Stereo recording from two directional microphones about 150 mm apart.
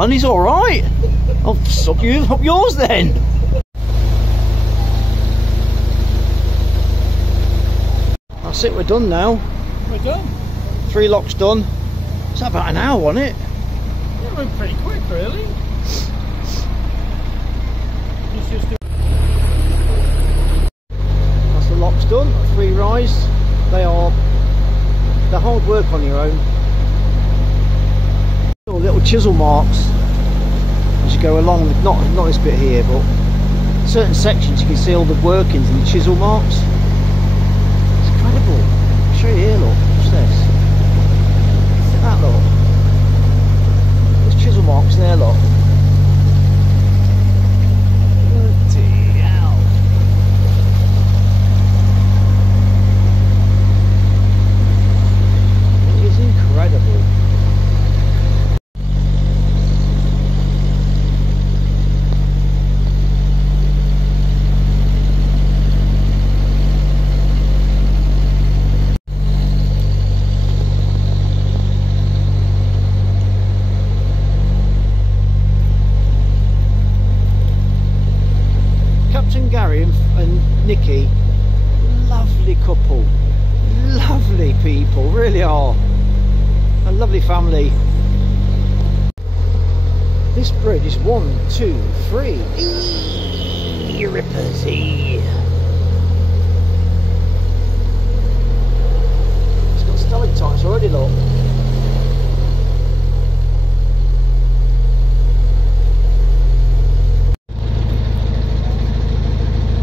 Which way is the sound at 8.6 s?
20° right (ahead or behind).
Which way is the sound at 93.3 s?
10° right (ahead or behind).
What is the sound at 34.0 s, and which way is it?
Speech, 5° right (ahead or behind).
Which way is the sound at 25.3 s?
15° right (ahead or behind).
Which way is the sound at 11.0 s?
10° right (ahead or behind).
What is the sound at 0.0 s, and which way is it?
Speech, 5° left (ahead or behind).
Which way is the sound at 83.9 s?
10° right (ahead or behind).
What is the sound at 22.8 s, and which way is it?
Speech, 15° right (ahead or behind).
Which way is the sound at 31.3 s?
Centre (ahead or behind).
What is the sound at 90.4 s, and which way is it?
Speech, 5° right (ahead or behind).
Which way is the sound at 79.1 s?
10° right (ahead or behind).